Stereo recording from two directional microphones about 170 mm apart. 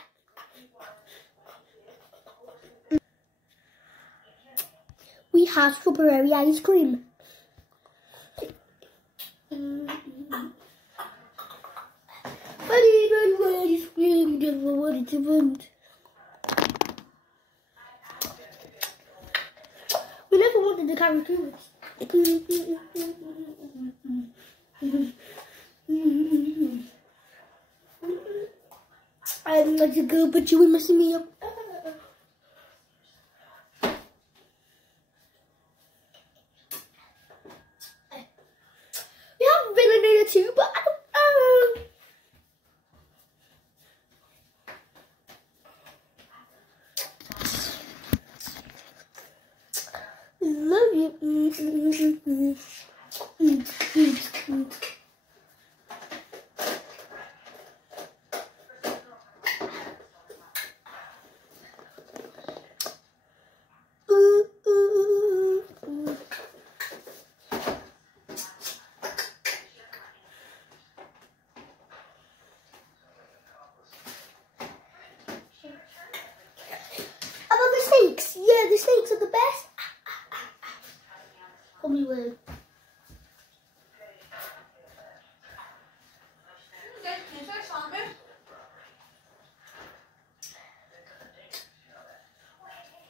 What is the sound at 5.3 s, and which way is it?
Speech, 20° right (ahead or behind).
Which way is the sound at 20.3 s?
15° left (ahead or behind).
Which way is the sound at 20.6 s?
35° left (ahead or behind).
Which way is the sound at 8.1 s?
25° right (ahead or behind).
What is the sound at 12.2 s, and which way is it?
Child singing, centre (ahead or behind).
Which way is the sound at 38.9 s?
5° right (ahead or behind).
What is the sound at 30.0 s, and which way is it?
Speech, 10° right (ahead or behind).